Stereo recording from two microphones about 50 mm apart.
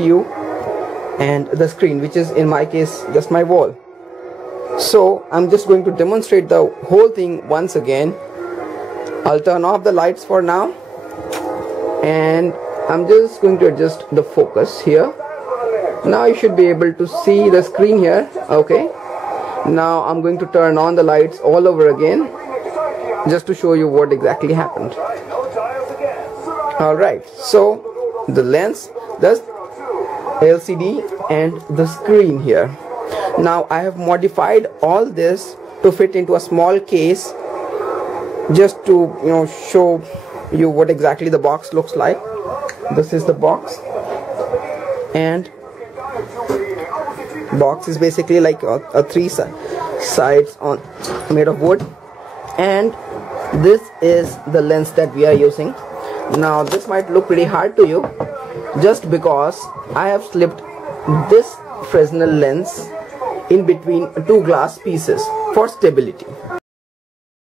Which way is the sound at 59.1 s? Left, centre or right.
Centre.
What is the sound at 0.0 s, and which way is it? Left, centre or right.
Music, centre.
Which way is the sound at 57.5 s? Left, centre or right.
Centre.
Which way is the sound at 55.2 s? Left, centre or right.
Centre.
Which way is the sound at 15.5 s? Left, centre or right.
Centre.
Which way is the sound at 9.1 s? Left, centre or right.
Centre.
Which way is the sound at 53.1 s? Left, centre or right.
Centre.